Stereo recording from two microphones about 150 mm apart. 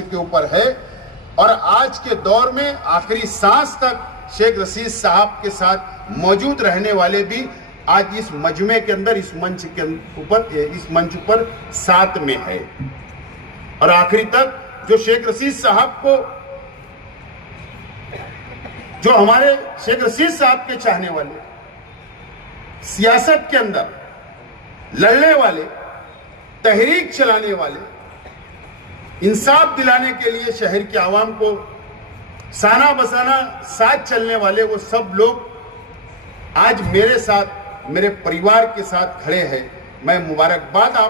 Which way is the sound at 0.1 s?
30° right (ahead or behind).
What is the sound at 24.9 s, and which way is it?
A man's voice, 70° right (ahead or behind).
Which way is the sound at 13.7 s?
65° right (ahead or behind).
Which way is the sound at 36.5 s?
70° right (ahead or behind).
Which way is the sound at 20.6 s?
65° right (ahead or behind).